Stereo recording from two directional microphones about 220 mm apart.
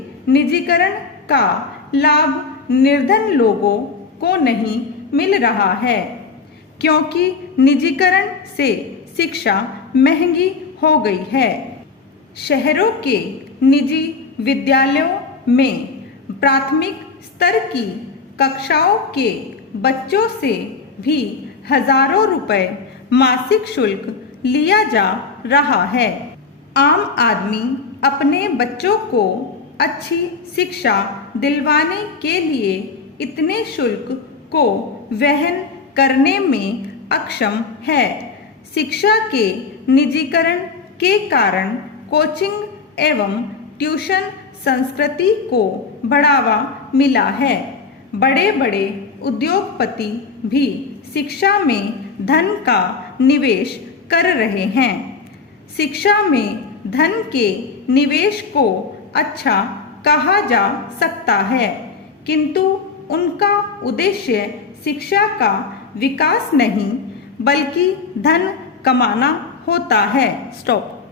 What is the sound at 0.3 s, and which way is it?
A woman's voice, 45° left (ahead or behind).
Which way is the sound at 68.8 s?
45° left (ahead or behind).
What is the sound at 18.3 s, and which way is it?
A woman's voice, 50° left (ahead or behind).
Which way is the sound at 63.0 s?
45° left (ahead or behind).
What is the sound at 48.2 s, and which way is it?
A woman's voice, 45° left (ahead or behind).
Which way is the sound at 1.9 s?
45° left (ahead or behind).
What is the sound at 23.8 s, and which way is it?
A woman's voice, 50° left (ahead or behind).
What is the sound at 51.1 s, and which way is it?
A woman's voice, 45° left (ahead or behind).